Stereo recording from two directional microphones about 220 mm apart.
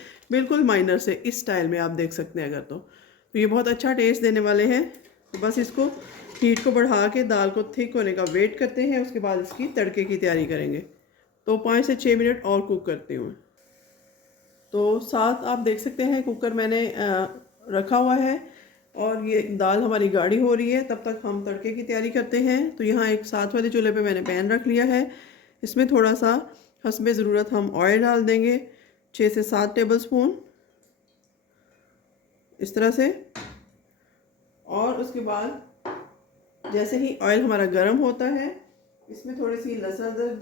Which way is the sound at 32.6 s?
50° left (ahead or behind).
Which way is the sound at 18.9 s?
45° left (ahead or behind).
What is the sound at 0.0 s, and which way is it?
Speech, 55° left (ahead or behind).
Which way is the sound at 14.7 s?
20° left (ahead or behind).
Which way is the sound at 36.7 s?
50° left (ahead or behind).